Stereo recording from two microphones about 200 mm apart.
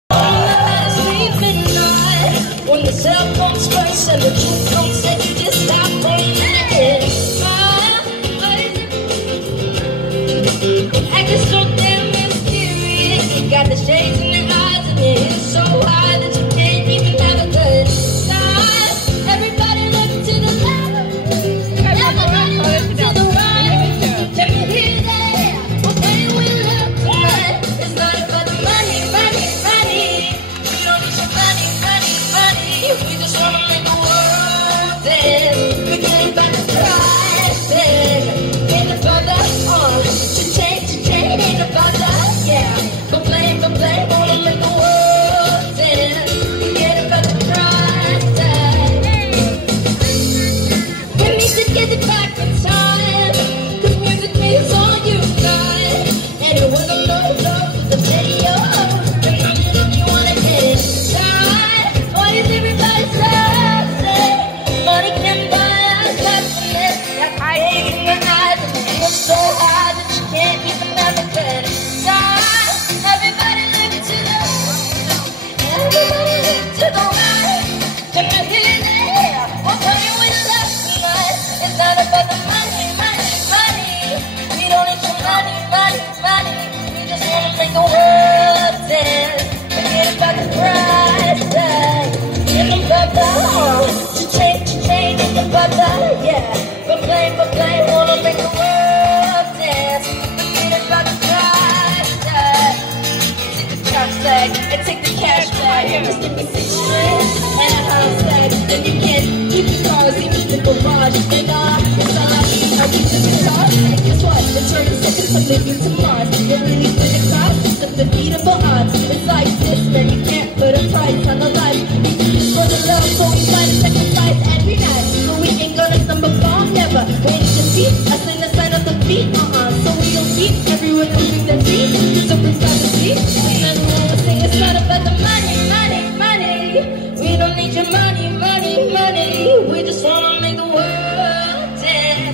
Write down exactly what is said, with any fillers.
When the cell comes first and the truth comes second, you just stop for a minute. Ah, what is it? Acting so damn mysterious. You got the shades in your eyes and your hips so high that you can't even have a good time. Everybody look to the left, everybody look to the right. Can you hear that? We're playing with love tonight. It's not about the money, money, money. We don't need your money, money, money. We just wanna make the world dance. We're getting back to pricing. Ain't about that, uh, cha-ching, cha-ching. Ain't about that, yeah. Complain, complain, wanna make the world dance. We're getting back to pricing. We need to get it back in time, 'cause music is all you got. And it wasn't no love with the video. And I'm the you wanna get inside. Why is everybody so? Money can buy us happiness. Got eyes in your eyes and you feel so high that you can't even have a good time. Everybody look to the everybody look to the right. Can you hear that? We're playing with love tonight. It's not about the money, money, money. We don't need your money, money, money. We just wanna make the world dance. Forget about the price tag. It's about the heart. About that, yeah. Complain, complain, wanna make the world dance. Forget about the price tag. Take the price tag and take the cash tag. Just give me six strings and a house tag. Then you can keep the cars, even the garage. And uh, it's all I need. I keep the guitar. And guess what? The turn is second from the beat to Mars. It really for the cost, it's undefeatable odds. It's like this, man. You can't put a price on the life. You do this for the love, so we find sacrifice every night. We ain't gonna stumble long, never. Wait to see, I sing the sign of the beat, uh-uh. So we don't beat everyone who bring the beat. So bring back the beat. And everyone will sing, it's not about the money, money, money. We don't need your money, money, money. We just wanna make the world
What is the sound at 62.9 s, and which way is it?
Music, 50° right (ahead or behind).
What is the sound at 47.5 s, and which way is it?
Music, 45° right (ahead or behind).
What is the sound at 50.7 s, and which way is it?
Music, 45° right (ahead or behind).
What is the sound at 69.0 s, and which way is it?
Music, 20° right (ahead or behind).